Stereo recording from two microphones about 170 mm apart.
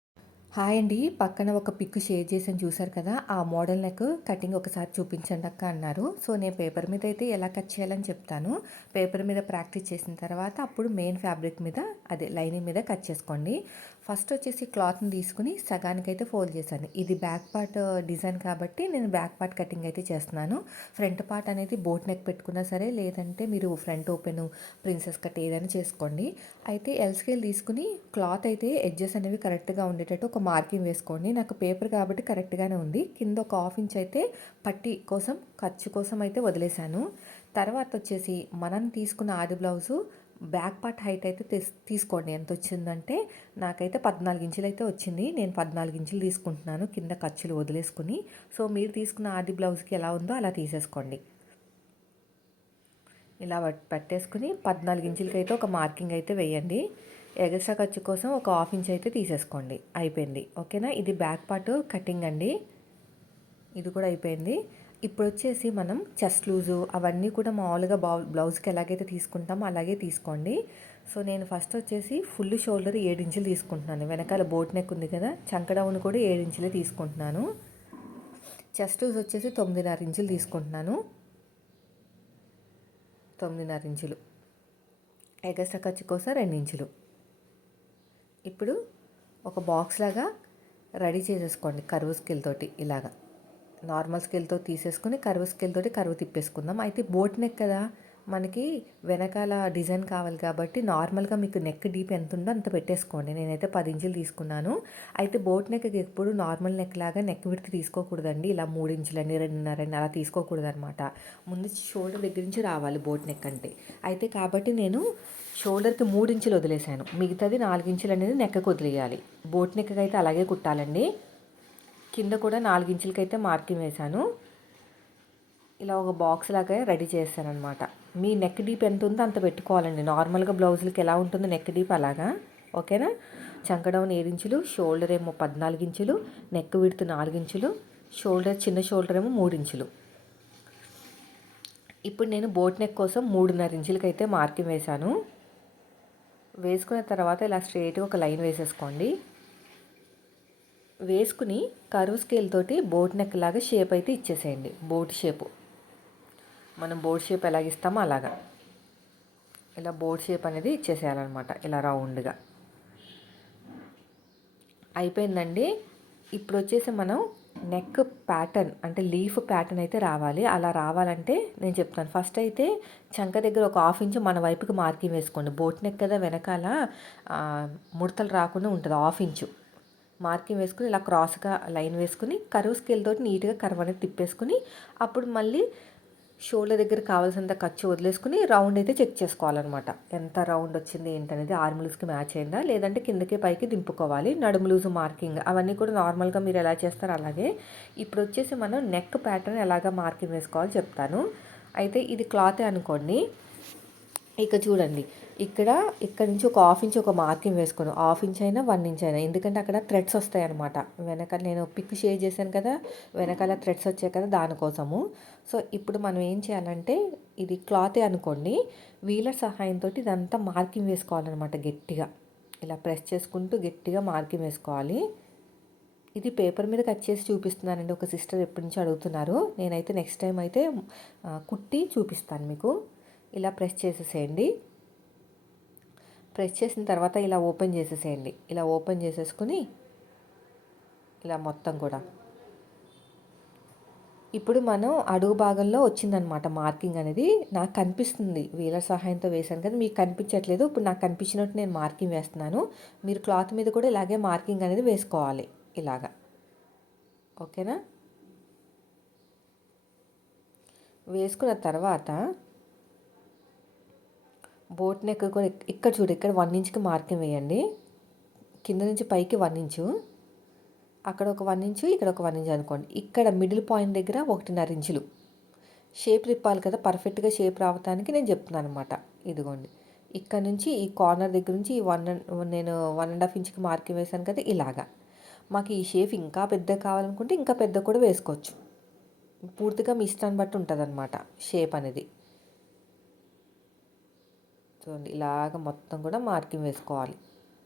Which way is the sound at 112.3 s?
5° left (ahead or behind).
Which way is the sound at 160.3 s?
5° left (ahead or behind).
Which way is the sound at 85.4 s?
15° left (ahead or behind).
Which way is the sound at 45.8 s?
15° left (ahead or behind).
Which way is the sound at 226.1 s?
5° left (ahead or behind).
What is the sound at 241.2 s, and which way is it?
A woman's voice, 5° left (ahead or behind).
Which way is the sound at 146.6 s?
10° left (ahead or behind).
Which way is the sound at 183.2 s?
5° left (ahead or behind).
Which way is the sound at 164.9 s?
5° left (ahead or behind).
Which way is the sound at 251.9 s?
Centre (ahead or behind).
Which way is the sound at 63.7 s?
15° left (ahead or behind).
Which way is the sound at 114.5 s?
25° left (ahead or behind).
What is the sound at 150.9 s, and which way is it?
A woman's voice, 5° left (ahead or behind).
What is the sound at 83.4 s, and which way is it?
A woman's voice, 15° left (ahead or behind).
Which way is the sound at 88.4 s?
15° left (ahead or behind).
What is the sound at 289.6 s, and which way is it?
A woman's voice, centre (ahead or behind).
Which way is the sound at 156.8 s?
5° left (ahead or behind).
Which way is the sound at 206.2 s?
5° left (ahead or behind).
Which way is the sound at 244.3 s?
5° left (ahead or behind).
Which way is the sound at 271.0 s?
Centre (ahead or behind).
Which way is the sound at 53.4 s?
10° left (ahead or behind).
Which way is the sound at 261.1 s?
Centre (ahead or behind).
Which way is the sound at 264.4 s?
Centre (ahead or behind).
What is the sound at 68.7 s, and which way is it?
A woman's voice, 15° left (ahead or behind).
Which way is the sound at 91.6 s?
20° left (ahead or behind).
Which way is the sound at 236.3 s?
5° left (ahead or behind).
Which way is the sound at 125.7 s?
5° left (ahead or behind).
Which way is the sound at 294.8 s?
Centre (ahead or behind).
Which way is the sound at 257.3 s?
Centre (ahead or behind).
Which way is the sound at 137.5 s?
5° left (ahead or behind).